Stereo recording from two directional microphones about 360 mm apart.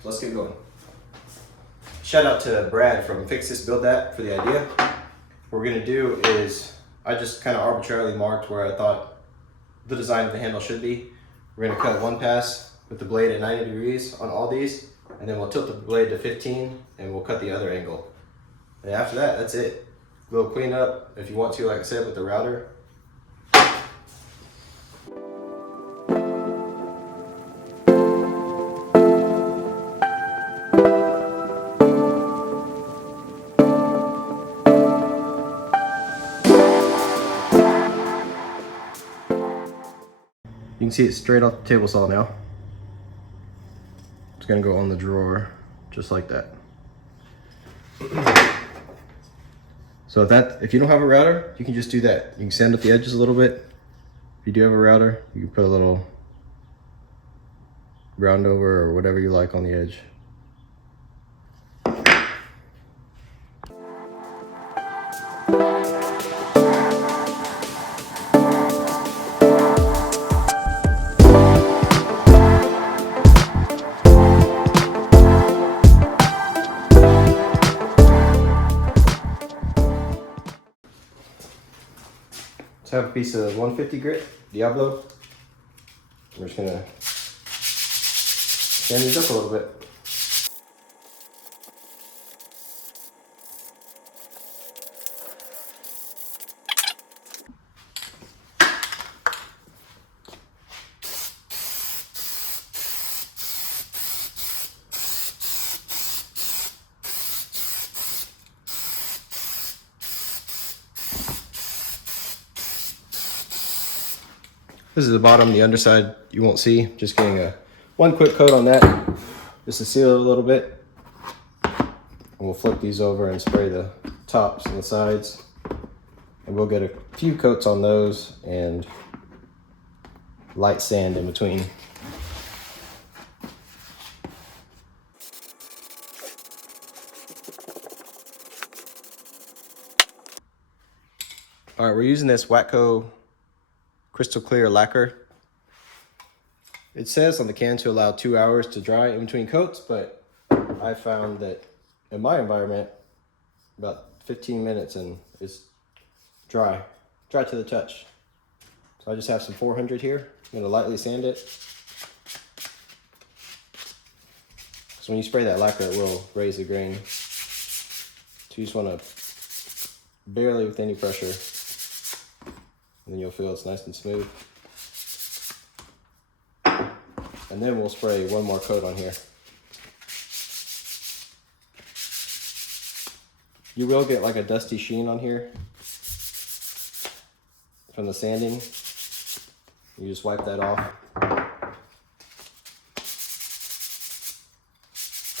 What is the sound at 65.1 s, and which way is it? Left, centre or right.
Music, centre.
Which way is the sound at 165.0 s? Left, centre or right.
Centre.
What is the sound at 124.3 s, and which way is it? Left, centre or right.
Speech, centre.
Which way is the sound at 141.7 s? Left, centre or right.
Left.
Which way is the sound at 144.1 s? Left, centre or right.
Left.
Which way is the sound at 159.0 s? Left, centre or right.
Centre.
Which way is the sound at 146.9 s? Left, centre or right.
Left.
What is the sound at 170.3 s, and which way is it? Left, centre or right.
Speech, centre.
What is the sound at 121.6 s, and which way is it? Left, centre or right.
Chopping, centre.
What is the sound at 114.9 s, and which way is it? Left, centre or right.
Speech, left.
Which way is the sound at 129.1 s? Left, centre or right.
Centre.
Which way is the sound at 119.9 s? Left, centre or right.
Centre.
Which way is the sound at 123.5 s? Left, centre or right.
Centre.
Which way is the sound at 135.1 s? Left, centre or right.
Centre.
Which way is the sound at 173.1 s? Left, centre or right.
Centre.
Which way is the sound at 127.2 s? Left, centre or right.
Centre.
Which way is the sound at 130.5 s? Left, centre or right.
Centre.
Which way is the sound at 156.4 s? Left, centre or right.
Centre.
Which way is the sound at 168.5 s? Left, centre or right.
Centre.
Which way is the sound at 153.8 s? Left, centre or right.
Centre.